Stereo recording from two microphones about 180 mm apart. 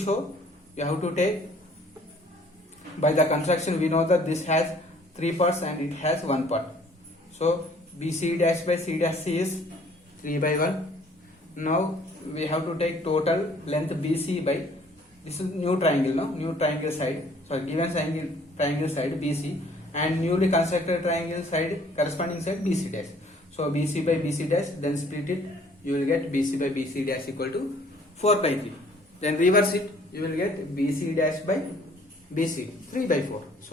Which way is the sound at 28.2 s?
35° left (ahead or behind).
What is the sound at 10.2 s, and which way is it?
A man's voice, 50° left (ahead or behind).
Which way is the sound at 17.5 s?
35° left (ahead or behind).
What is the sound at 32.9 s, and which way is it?
A man's voice, 55° left (ahead or behind).